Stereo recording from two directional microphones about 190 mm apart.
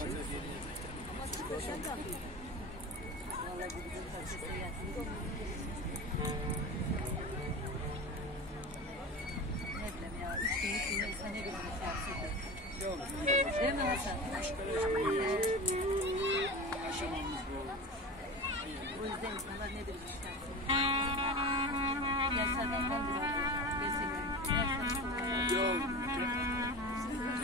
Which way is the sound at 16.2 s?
70° right (ahead or behind).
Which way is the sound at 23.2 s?
20° right (ahead or behind).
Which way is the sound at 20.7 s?
30° right (ahead or behind).